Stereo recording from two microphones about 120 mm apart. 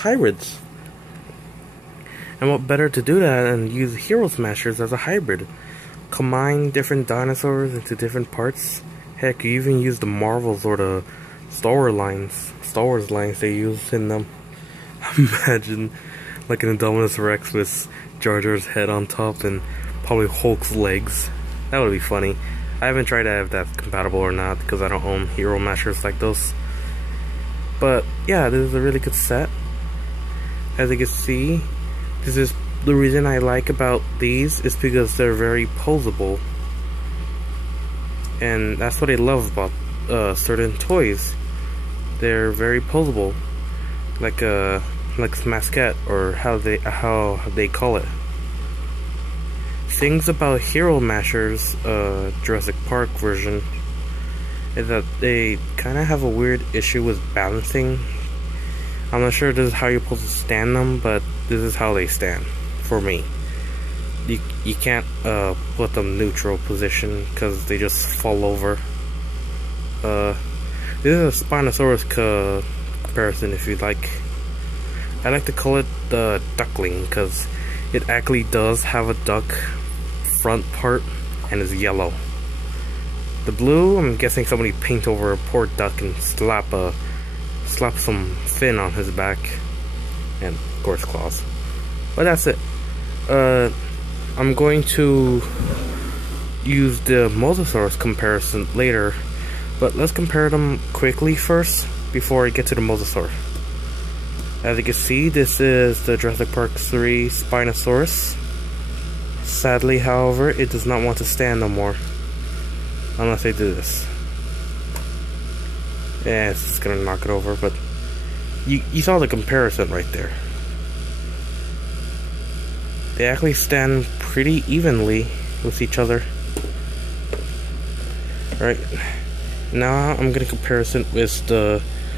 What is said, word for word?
hybrids. And what better to do that and use Hero Smashers as a hybrid? Combine different dinosaurs into different parts. Heck, you even use the Marvels or the Star Wars lines, Star Wars lines they use in them. Imagine like an Indominus Rex with Jar Jar's head on top and probably Hulk's legs. That would be funny. I haven't tried to have that compatible or not because I don't own Hero Smashers like those. But yeah, this is a really good set. As you can see, this is the reason I like about these is because they're very posable. And that's what I love about uh, certain toys. They're very posable, like a like Smasket or how they how they call it. Things about Hero Smashers, uh, Jurassic Park version, is that they kind of have a weird issue with balancing. I'm not sure this is how you're supposed to stand them, but this is how they stand for me. You you can't uh, put them neutral position because they just fall over. Uh, this is a Spinosaurus co comparison, if you like. I like to call it the duckling because it actually does have a duck front part and is yellow. The blue, I'm guessing somebody paint over a poor duck and slap a slap some fin on his back, and of course claws. But that's it. Uh, I'm going to use the Mosasaurus comparison later, but let's compare them quickly first before I get to the Mosasaur. As you can see, this is the Jurassic Park three Spinosaurus. Sadly, however, it does not want to stand no more unless I do this. Yeah, it's just gonna knock it over, but you, you saw the comparison right there. They actually stand pretty evenly with each other. Right, now I'm gonna comparison with the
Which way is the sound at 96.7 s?
10° left (ahead or behind).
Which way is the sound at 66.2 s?
20° left (ahead or behind).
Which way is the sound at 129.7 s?
5° left (ahead or behind).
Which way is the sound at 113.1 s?
10° left (ahead or behind).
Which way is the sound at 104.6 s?
15° left (ahead or behind).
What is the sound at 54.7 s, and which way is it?
Speech, 15° left (ahead or behind).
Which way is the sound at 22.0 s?
15° left (ahead or behind).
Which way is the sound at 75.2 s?
15° left (ahead or behind).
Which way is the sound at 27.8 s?
20° left (ahead or behind).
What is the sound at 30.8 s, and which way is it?
Speech, 15° left (ahead or behind).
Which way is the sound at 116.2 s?
15° left (ahead or behind).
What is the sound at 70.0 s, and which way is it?
Speech, 15° left (ahead or behind).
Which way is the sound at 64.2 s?
10° left (ahead or behind).